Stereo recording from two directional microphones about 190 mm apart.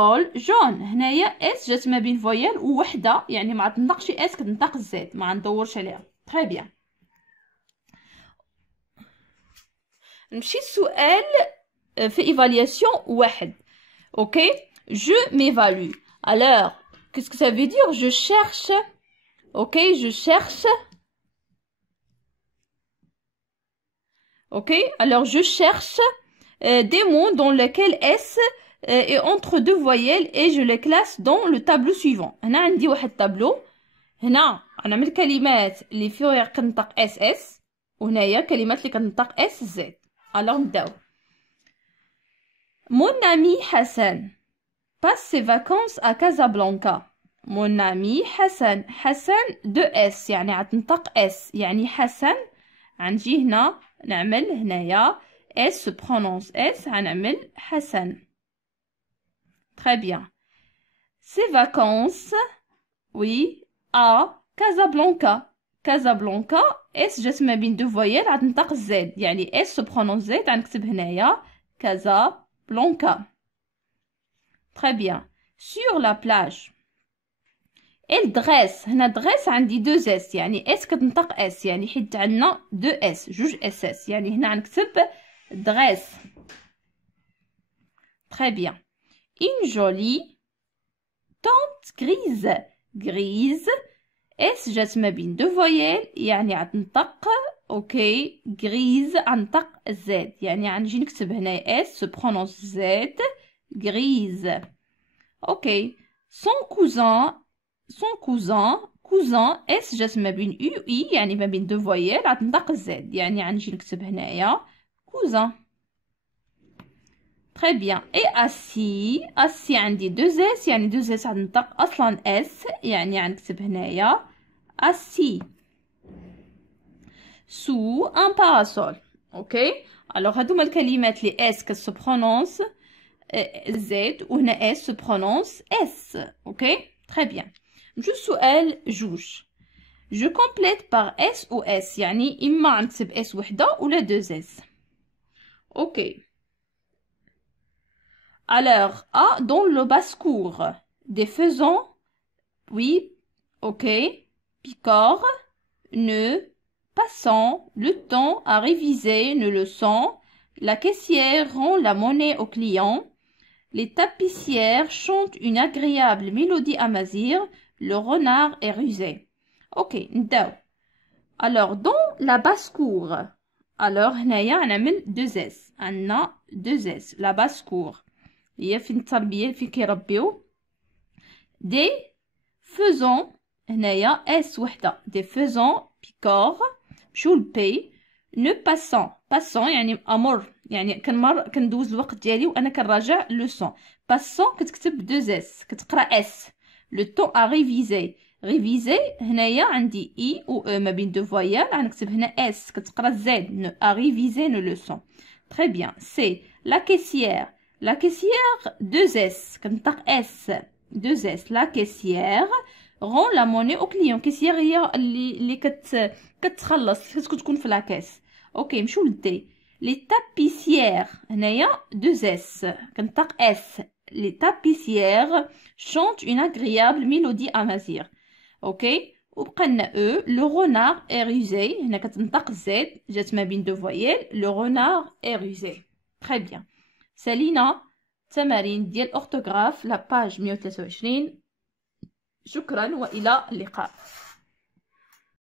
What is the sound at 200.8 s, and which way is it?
A woman's voice, 30° right (ahead or behind).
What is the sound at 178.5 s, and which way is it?
A woman's voice, 30° right (ahead or behind).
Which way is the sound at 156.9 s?
30° right (ahead or behind).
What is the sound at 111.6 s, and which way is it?
A woman's voice, 30° right (ahead or behind).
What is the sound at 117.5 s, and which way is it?
A woman's voice, 30° right (ahead or behind).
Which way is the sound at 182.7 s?
30° right (ahead or behind).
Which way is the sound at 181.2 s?
30° right (ahead or behind).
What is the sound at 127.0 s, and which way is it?
Speech, 30° right (ahead or behind).